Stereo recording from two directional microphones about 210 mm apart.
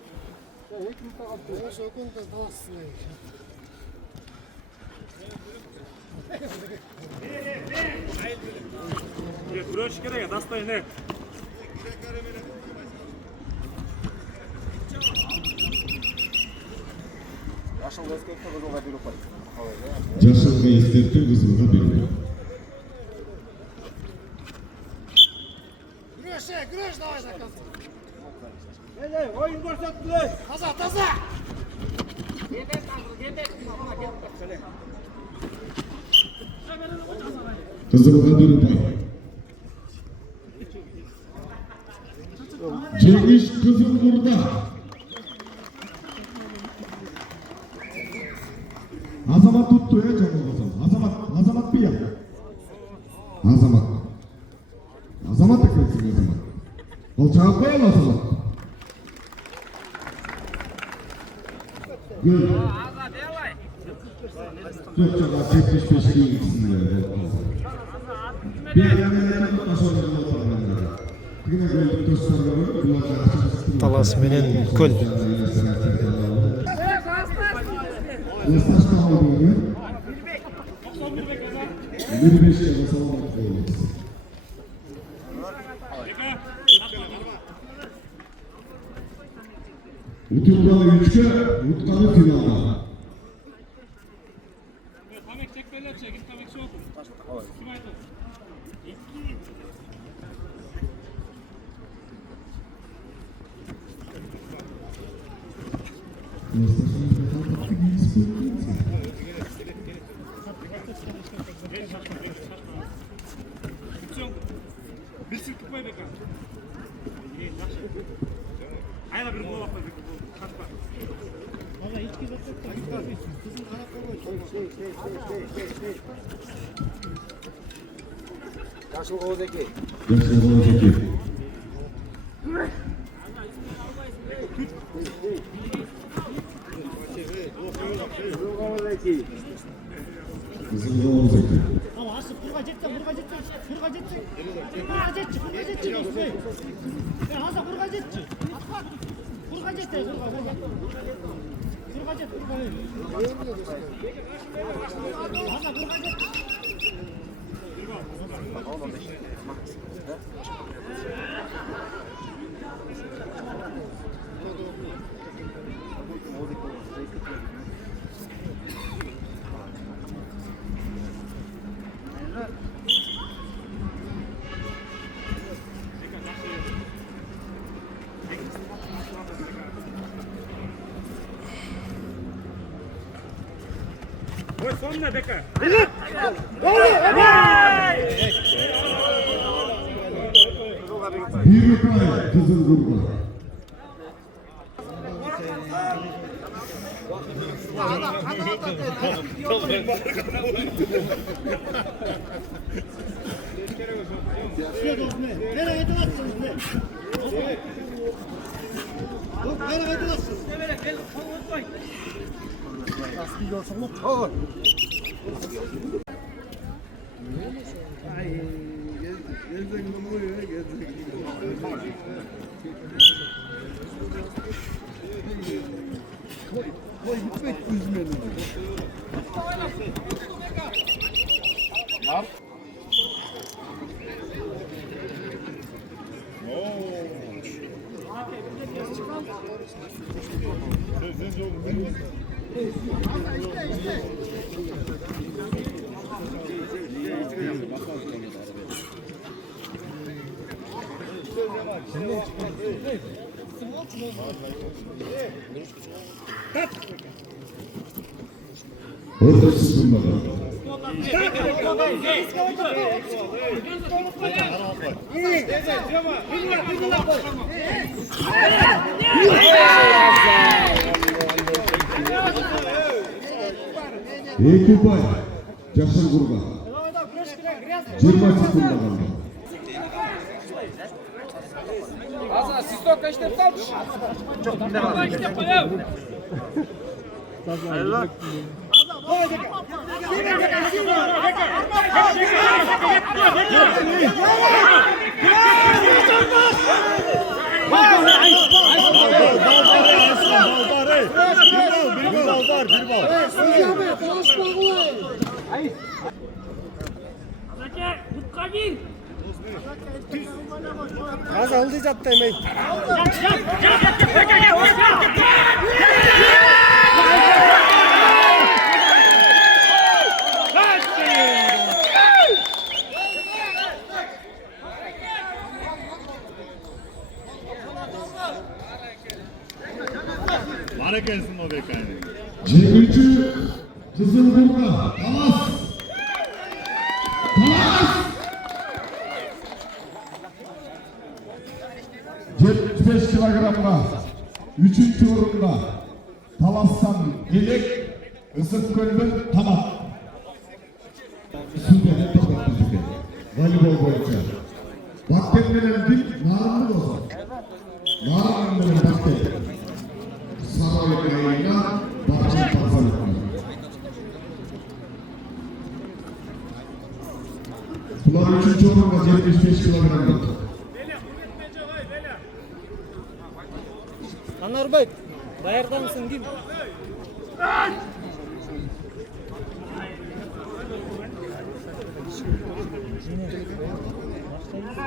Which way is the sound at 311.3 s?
50° right (ahead or behind).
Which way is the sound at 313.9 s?
20° left (ahead or behind).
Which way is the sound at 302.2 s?
35° left (ahead or behind).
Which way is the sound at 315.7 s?
40° right (ahead or behind).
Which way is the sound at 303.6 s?
60° right (ahead or behind).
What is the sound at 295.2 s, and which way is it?
Crowd, 30° left (ahead or behind).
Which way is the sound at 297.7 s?
35° left (ahead or behind).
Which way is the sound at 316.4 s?
20° left (ahead or behind).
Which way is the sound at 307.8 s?
5° right (ahead or behind).